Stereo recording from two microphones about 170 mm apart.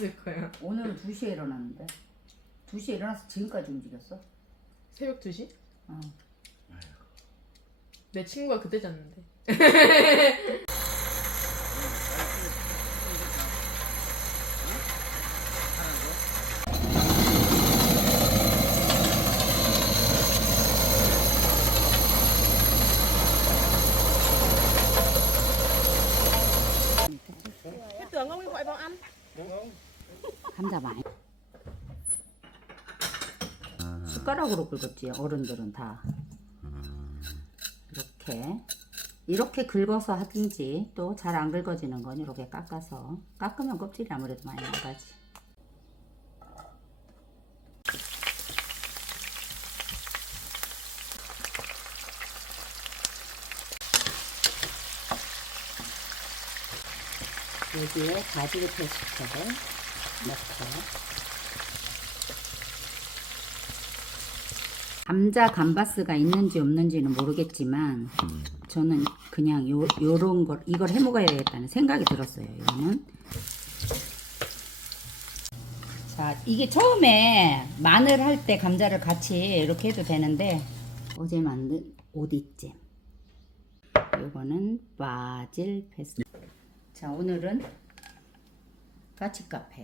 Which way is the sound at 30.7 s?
55° right (ahead or behind).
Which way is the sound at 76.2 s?
40° left (ahead or behind).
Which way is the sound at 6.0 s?
65° left (ahead or behind).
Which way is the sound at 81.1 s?
25° left (ahead or behind).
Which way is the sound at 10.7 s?
Centre (ahead or behind).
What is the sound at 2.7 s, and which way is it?
Speech, 15° right (ahead or behind).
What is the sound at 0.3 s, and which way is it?
Speech, 70° left (ahead or behind).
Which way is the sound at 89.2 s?
Centre (ahead or behind).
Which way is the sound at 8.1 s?
65° left (ahead or behind).